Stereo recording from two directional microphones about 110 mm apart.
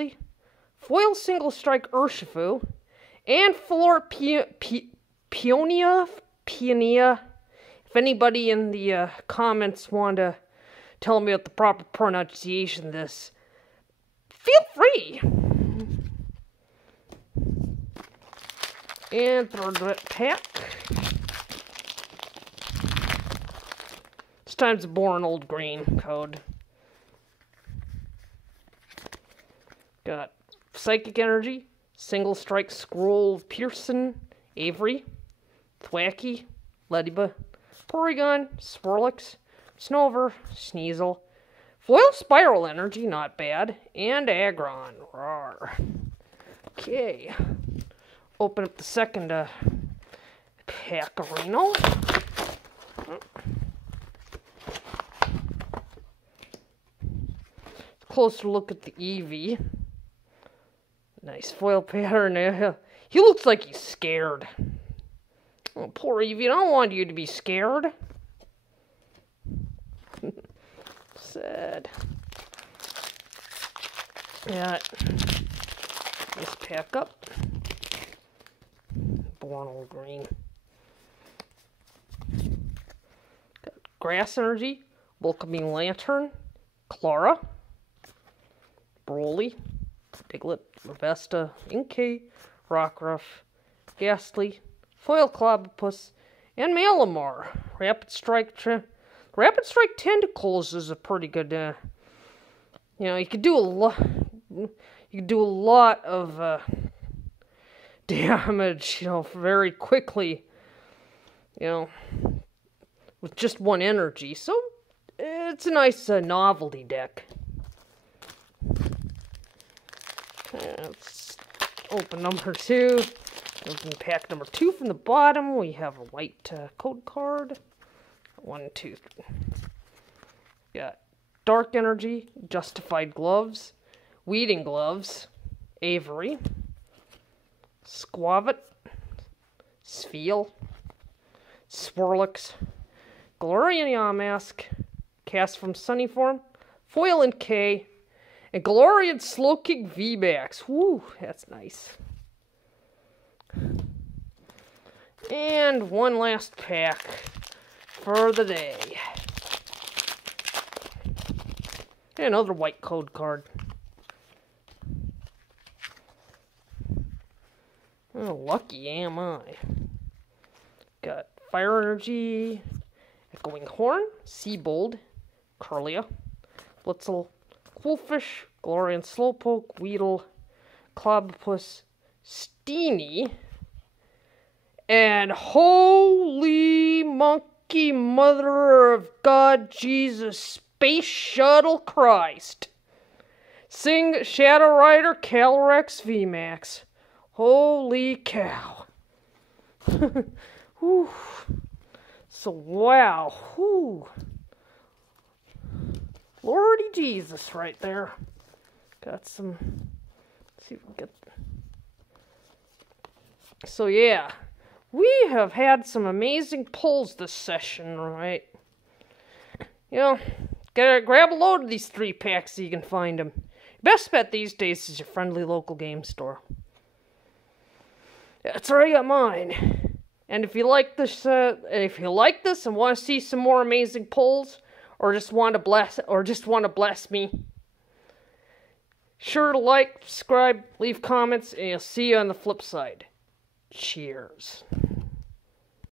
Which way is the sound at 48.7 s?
5° left (ahead or behind).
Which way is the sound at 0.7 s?
5° left (ahead or behind).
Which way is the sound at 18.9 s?
10° left (ahead or behind).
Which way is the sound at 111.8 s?
Centre (ahead or behind).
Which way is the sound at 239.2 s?
5° left (ahead or behind).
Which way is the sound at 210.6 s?
15° left (ahead or behind).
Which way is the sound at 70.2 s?
10° left (ahead or behind).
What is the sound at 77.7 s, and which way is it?
Crumpling, 10° right (ahead or behind).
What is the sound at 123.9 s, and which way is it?
Speech, 5° left (ahead or behind).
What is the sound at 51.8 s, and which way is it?
Crumpling, 5° left (ahead or behind).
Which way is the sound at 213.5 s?
5° left (ahead or behind).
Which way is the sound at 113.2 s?
Centre (ahead or behind).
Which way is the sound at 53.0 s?
15° left (ahead or behind).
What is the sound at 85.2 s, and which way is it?
Speech, 5° left (ahead or behind).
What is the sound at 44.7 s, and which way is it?
Speech, 5° left (ahead or behind).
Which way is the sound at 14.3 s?
5° left (ahead or behind).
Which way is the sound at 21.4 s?
5° left (ahead or behind).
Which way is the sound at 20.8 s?
10° right (ahead or behind).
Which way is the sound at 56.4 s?
65° left (ahead or behind).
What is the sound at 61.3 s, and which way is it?
Speech, 10° left (ahead or behind).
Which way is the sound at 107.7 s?
5° left (ahead or behind).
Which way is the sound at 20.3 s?
10° right (ahead or behind).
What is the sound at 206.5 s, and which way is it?
Speech, 20° left (ahead or behind).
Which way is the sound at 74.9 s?
Centre (ahead or behind).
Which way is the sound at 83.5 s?
10° left (ahead or behind).